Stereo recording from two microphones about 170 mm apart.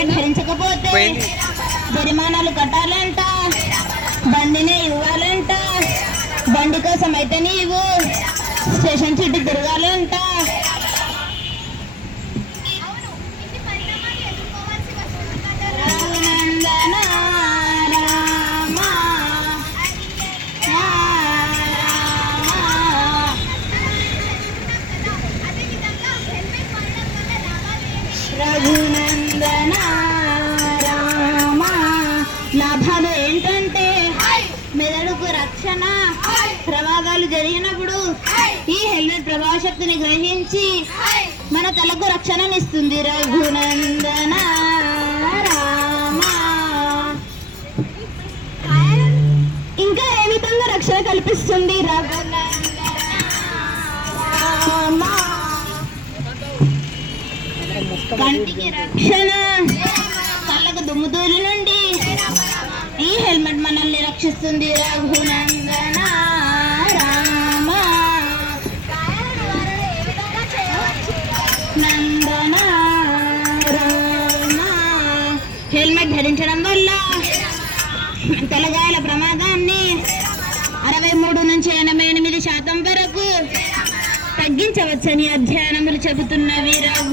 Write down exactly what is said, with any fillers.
ధరించకపోతే జరిమానాలు కట్టాలంట, బండినే ఇవ్వాలంట, బండి కోసం అయితే నీవు స్టేషన్ చుట్టూ తిరగాలంట. రఘునందన రామ లాభాలు ఏంటంటే మెదడుకు రక్షణ, ప్రమాదాలు జరిగినప్పుడు ఈ హెల్మెట్ ప్రభావశక్తిని గ్రహించి మన తలకు రక్షణనిస్తుంది. రఘునందన రామ ఇంకా ఏ విధంగా రక్షణ కల్పిస్తుంది? రఘునందన రామ కంటికి రక్షణ, కళ్ళకు దుమ్ముదూరి నుండి ఈ హెల్మెట్ మనల్ని రక్షిస్తుంది. రఘునందన రామ నందన రామ హెల్మెట్ ధరించడం వల్ల తలగాయాల ప్రమాదాన్ని అరవై మూడు నుంచి ఎనభై ఎనిమిది శాతం వరకు తగ్గించవచ్చని అధ్యయనములు చెబుతున్నవి.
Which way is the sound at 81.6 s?
30° right (ahead or behind).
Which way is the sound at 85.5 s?
55° right (ahead or behind).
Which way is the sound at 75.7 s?
5° left (ahead or behind).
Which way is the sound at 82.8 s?
75° right (ahead or behind).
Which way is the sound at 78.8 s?
50° right (ahead or behind).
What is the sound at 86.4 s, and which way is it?
Music, 35° right (ahead or behind).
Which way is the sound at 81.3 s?
50° right (ahead or behind).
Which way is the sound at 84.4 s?
60° right (ahead or behind).